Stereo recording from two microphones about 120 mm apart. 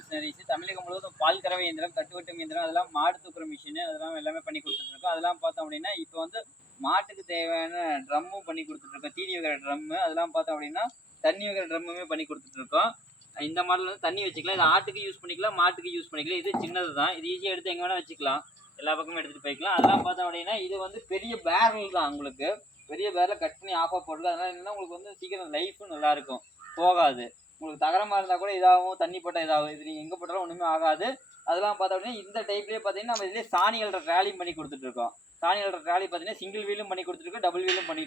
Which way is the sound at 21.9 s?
30° left (ahead or behind).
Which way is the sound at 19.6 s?
45° left (ahead or behind).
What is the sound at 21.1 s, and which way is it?
Speech, 5° right (ahead or behind).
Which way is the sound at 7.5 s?
30° left (ahead or behind).